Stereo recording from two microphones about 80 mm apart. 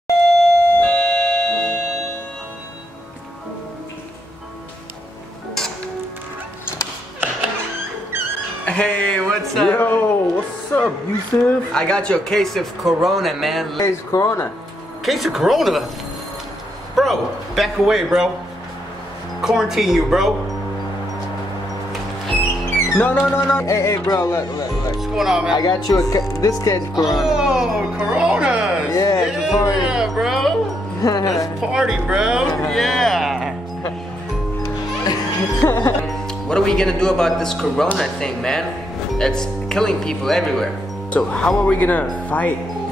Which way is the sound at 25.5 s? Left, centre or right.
Left.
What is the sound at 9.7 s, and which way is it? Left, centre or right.
Speech, left.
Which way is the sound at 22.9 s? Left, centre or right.
Left.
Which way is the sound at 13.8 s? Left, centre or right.
Left.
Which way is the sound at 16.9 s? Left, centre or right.
Centre.